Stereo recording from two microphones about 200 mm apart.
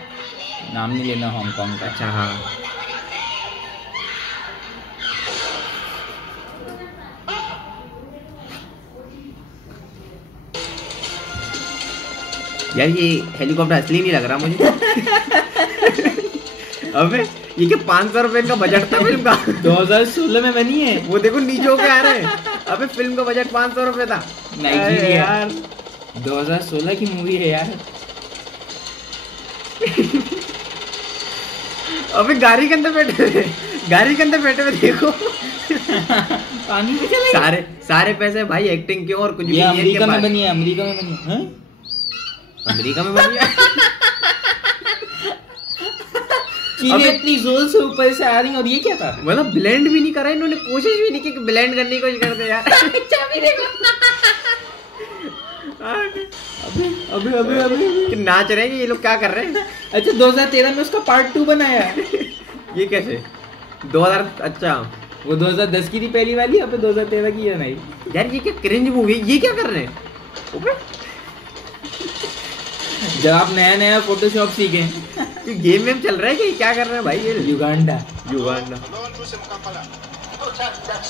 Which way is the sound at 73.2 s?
20° left (ahead or behind).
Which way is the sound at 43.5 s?
20° left (ahead or behind).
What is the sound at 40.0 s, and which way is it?
A man's voice, 15° left (ahead or behind).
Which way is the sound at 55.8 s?
Centre (ahead or behind).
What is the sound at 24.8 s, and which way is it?
Music, 10° right (ahead or behind).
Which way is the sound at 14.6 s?
20° left (ahead or behind).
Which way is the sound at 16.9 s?
5° left (ahead or behind).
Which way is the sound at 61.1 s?
20° left (ahead or behind).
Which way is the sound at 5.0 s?
25° right (ahead or behind).